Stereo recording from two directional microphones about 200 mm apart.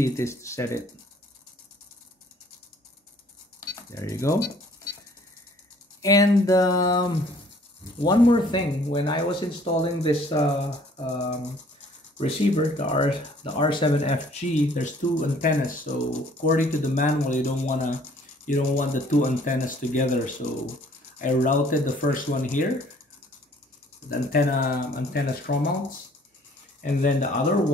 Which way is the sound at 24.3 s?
45° left (ahead or behind).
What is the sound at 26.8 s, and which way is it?
Speech, 40° left (ahead or behind).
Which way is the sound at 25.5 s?
60° left (ahead or behind).